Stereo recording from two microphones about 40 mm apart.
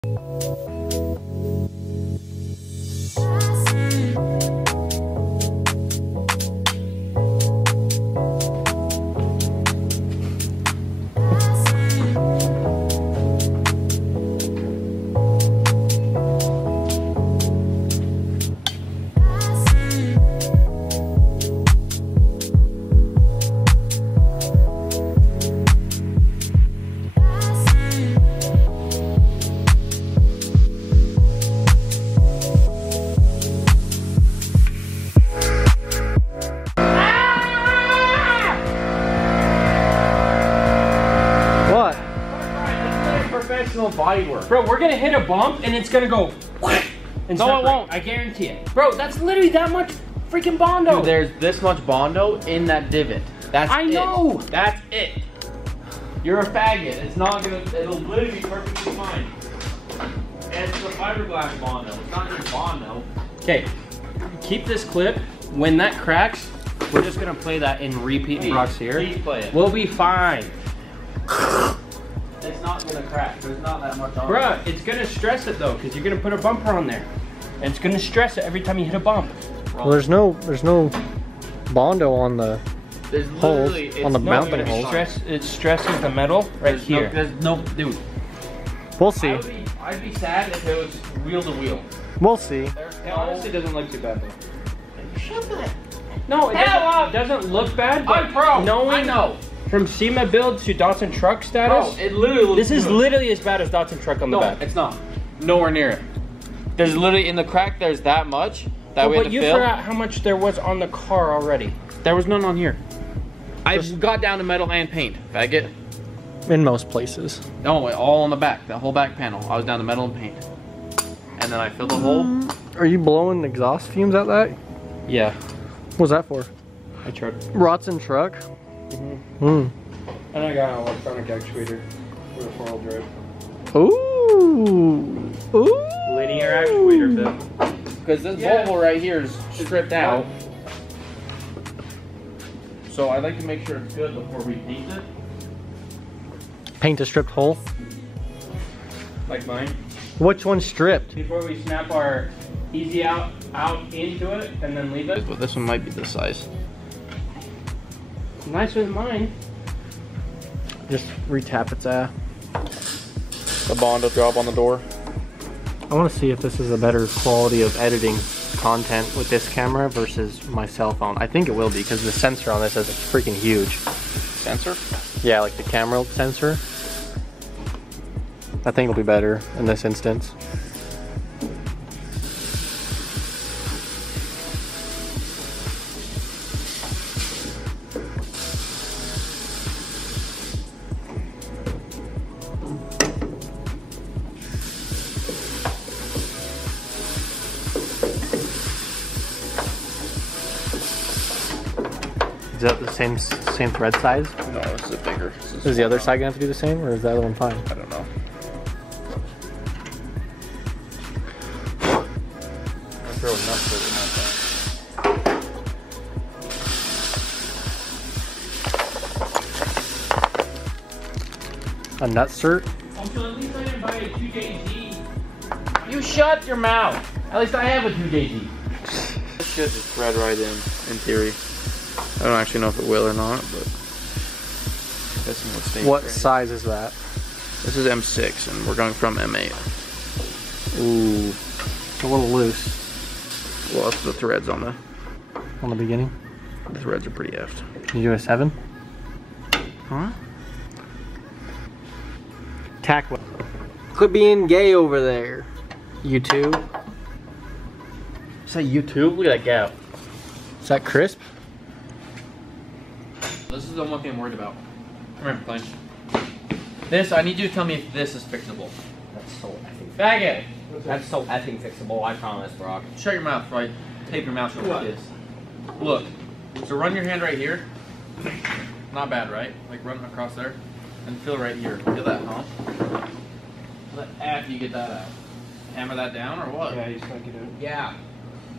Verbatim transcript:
Body work. Bro, we're gonna hit a bump and it's gonna go and no, it won't. I guarantee it. Bro, that's literally that much freaking Bondo. Dude, there's this much Bondo in that divot. That's I it. know. That's it. You're a faggot. It's not gonna, it'll literally be perfectly fine. And it's the fiberglass Bondo. It's not your Bondo. Okay, keep this clip. When that cracks, we're just gonna play that in repeat please, rocks here. Please play it. We'll be fine. It's not gonna crack. There's not that much on it. Bruh, it's gonna stress it though, because you're gonna put a bumper on there. And it's gonna stress it every time you hit a bump. Well, there's no there's no Bondo on the there's holes, on the no, mounting holes. Stress, it stresses the metal right there's here. No, there's no, dude. We'll see. I would be, I'd be sad if it was wheel to wheel. We'll see. It honestly doesn't look too bad though. Shut that. No, it doesn't, it doesn't look bad, but I'm pro. Knowing, I know. From SEMA build to Datsun truck status, bro, it literally looks this is good. Literally as bad as Datsun truck on no, the back. It's not. Nowhere near it. There's literally, in the crack, there's that much that oh, we had to fill. But you forgot how much there was on the car already. There was none on here. I've got down to metal and paint, faggot. In most places. No, all on the back, that whole back panel. I was down to metal and paint. And then I filled the hole. Are you blowing exhaust fumes at that? Yeah. What's that for? I tried. Datsun truck? Mm-hmm. Mm. And I got an electronic actuator for the four-wheel drive. Ooh! Ooh! Linear actuator bit. Because this yeah. Volvo right here is stripped out. So I like to make sure it's good before we paint it. Paint a stripped hole? Like mine. Which one's stripped? Before we snap our easy out, out into it and then leave it. But this one might be this size. Nicer than mine. Just retap its ass. The Bondo job on the door. I want to see if this is a better quality of editing content with this camera versus my cell phone. I think it will be because the sensor on this is freaking huge. Sensor? Yeah, like the camera sensor. I think it'll be better in this instance. Is that the same same thread size? No, this is bigger. This is, is the other side gonna have to do the same, or is the other one fine? I don't know. I'm throwing nuts in that thing. A nut cert? Oh, so at least I didn't buy a two J Z. You shut your mouth. At least I have a two J Z. This should just thread right in, in theory. I don't actually know if it will or not, but this one would stay. What size is that? This is M six, and we're going from M eight. Ooh, it's a little loose. Well, that's the threads on the on the beginning. The threads are pretty effed. Can you do a seven? Huh? Tack. Quit being gay over there. YouTube. Say YouTube. Look at that gap. Is that crisp? This is the one thing I'm worried about. Come here, Clinch. This, I need you to tell me if this is fixable. That's so effing faggot. That's so effing fixable, I promise, Brock. Shut your mouth, right? Tape your mouth shut like this. Look. So run your hand right here. Not bad, right? Like run across there. And feel right here. Feel that hump. After you get that out. Hammer that down or what? Yeah, you just gotta get it. Yeah.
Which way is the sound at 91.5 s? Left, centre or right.
Centre.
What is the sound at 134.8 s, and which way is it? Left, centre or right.
Cat, left.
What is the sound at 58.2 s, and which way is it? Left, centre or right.
A man's voice, right.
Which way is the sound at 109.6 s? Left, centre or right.
Centre.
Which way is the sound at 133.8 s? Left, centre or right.
Left.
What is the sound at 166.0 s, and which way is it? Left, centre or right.
Speech, centre.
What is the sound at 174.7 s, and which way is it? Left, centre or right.
Speech, centre.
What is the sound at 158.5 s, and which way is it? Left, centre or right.
Speech, centre.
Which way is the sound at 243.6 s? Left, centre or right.
Centre.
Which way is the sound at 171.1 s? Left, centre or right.
Centre.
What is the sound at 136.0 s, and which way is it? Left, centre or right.
Cat, left.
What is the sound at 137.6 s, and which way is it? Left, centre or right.
Speech, centre.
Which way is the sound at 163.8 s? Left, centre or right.
Centre.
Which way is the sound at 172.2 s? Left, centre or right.
Centre.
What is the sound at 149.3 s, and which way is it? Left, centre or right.
Speech, left.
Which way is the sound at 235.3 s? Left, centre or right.
Centre.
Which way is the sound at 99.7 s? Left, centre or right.
Left.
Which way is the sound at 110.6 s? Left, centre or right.
Centre.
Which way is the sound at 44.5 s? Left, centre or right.
Centre.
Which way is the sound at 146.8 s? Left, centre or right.
Left.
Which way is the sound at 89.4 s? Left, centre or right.
Right.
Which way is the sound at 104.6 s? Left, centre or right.
Right.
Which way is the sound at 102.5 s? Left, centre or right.
Left.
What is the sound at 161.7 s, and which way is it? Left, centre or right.
Speech, left.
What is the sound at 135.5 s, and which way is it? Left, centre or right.
Speech, left.